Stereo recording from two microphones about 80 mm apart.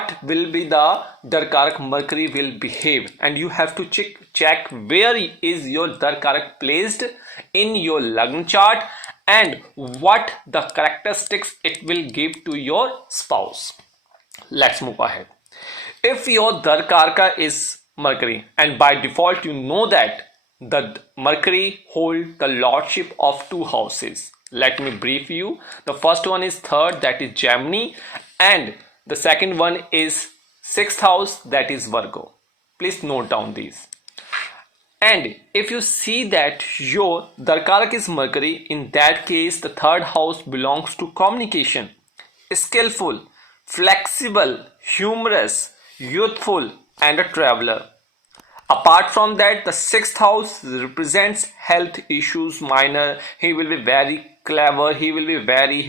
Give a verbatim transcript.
will be the Darkarak Mercury will behave, and you have to check check where is your Darkarak placed in your Lagna chart and what the characteristics it will give to your spouse. Let's move ahead. If your Darkaraka is Mercury, and by default you know that the Mercury hold the lordship of two houses. Let me brief you. The first one is third, that is Gemini, and the second one is sixth house, that is Virgo. Please note down these. And if you see that your Darkarak is Mercury, in that case the third house belongs to communication, skillful, flexible, humorous, youthful, and a traveler. Apart from that, the sixth house represents health issues, minor. He will be very clever, he will be very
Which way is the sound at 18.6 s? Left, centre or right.
Left.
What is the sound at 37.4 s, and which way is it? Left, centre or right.
Speech, left.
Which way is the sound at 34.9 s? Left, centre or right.
Left.